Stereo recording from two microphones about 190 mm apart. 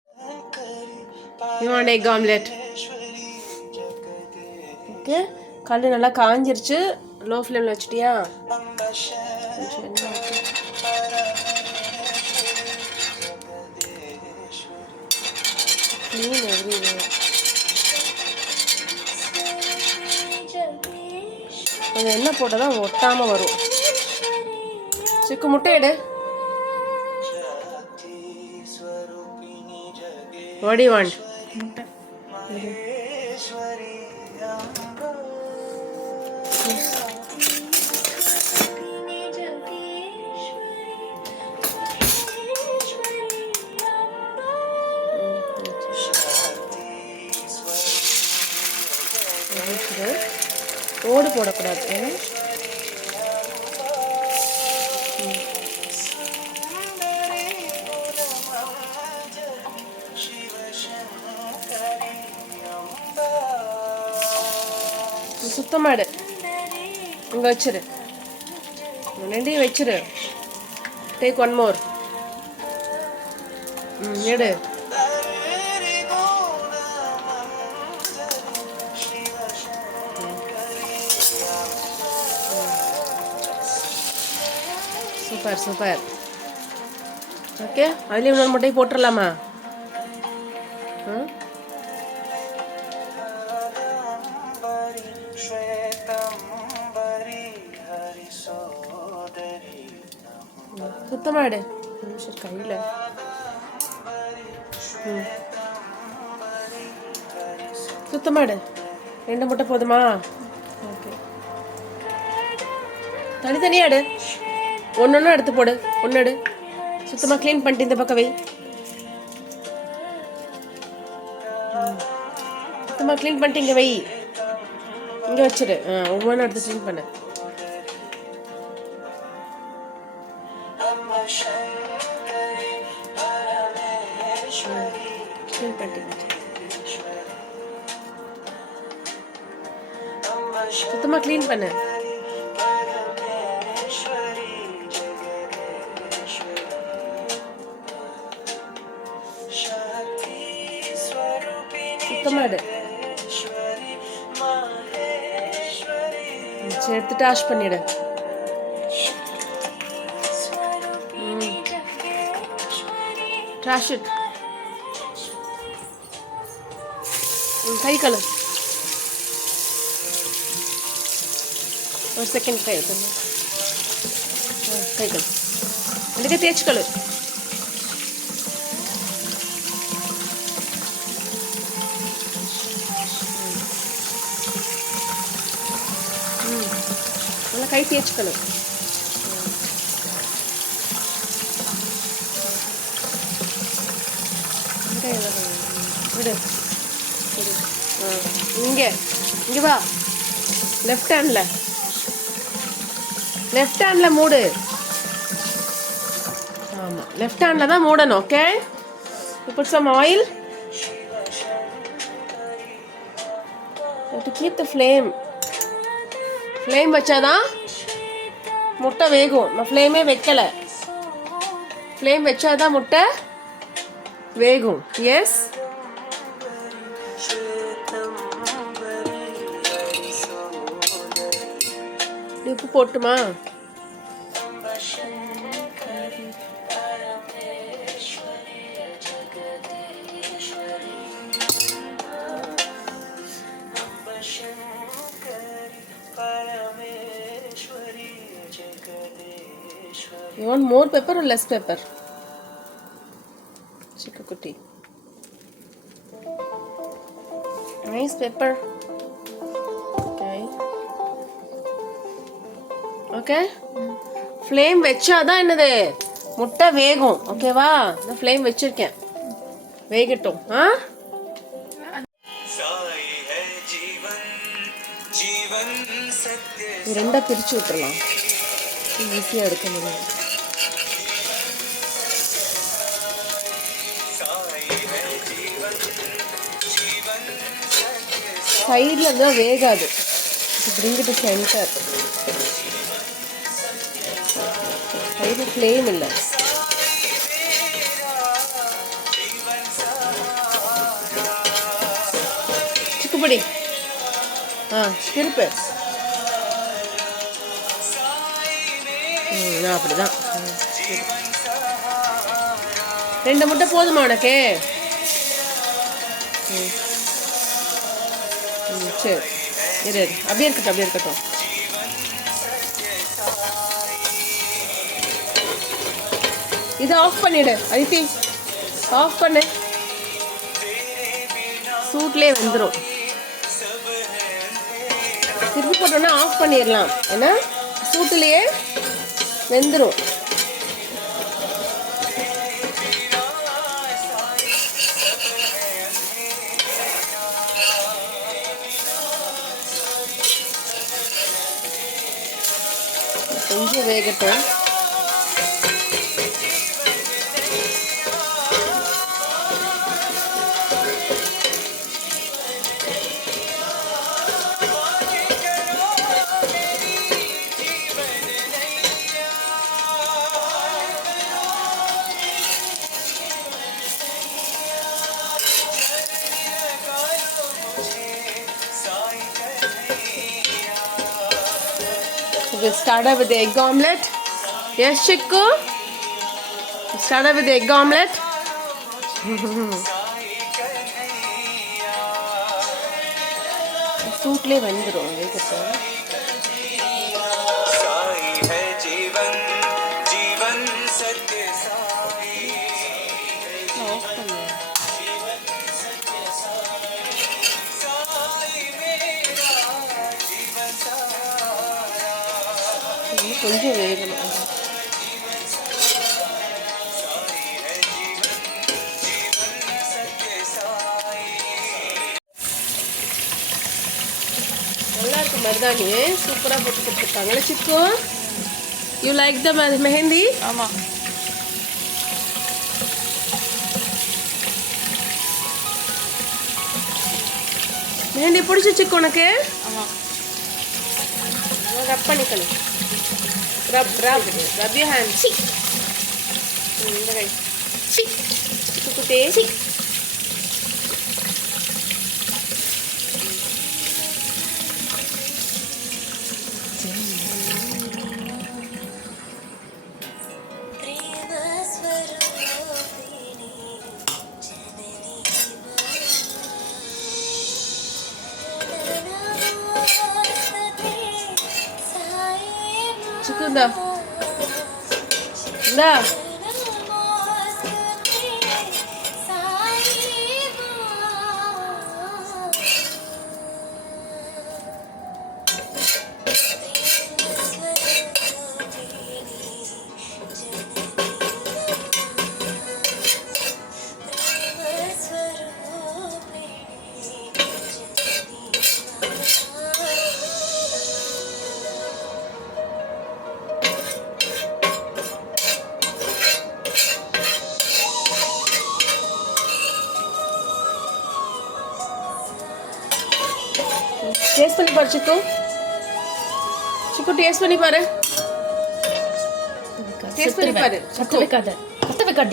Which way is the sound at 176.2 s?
Centre (ahead or behind).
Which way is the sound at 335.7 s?
15° left (ahead or behind).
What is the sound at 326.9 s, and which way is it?
A woman's voice, 20° left (ahead or behind).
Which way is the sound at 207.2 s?
Centre (ahead or behind).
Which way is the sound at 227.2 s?
Centre (ahead or behind).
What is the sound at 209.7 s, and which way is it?
Speech, centre (ahead or behind).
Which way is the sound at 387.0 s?
5° right (ahead or behind).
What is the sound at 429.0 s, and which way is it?
Speech, 25° left (ahead or behind).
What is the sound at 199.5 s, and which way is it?
Frying, 10° left (ahead or behind).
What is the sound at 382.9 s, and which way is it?
A woman's voice, centre (ahead or behind).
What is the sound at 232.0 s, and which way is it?
Music, 10° left (ahead or behind).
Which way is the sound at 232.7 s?
5° right (ahead or behind).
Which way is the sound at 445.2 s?
75° left (ahead or behind).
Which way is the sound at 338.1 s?
20° left (ahead or behind).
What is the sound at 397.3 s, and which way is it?
Music, 10° left (ahead or behind).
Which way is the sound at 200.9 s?
10° left (ahead or behind).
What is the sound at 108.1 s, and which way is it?
Speech, centre (ahead or behind).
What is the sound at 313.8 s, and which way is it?
Speech, centre (ahead or behind).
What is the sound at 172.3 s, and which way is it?
Speech, 5° right (ahead or behind).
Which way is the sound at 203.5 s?
5° left (ahead or behind).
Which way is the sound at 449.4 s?
75° left (ahead or behind).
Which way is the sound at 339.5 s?
25° left (ahead or behind).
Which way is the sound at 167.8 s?
5° right (ahead or behind).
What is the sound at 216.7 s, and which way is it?
A woman's voice, centre (ahead or behind).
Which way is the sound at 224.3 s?
10° right (ahead or behind).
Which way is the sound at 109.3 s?
15° left (ahead or behind).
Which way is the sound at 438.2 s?
15° left (ahead or behind).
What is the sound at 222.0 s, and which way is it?
A woman's voice, centre (ahead or behind).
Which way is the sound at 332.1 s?
5° right (ahead or behind).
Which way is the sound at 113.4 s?
Centre (ahead or behind).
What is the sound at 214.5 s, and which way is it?
A woman's voice, 10° left (ahead or behind).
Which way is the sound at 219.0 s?
5° right (ahead or behind).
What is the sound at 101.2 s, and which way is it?
Speech, 10° right (ahead or behind).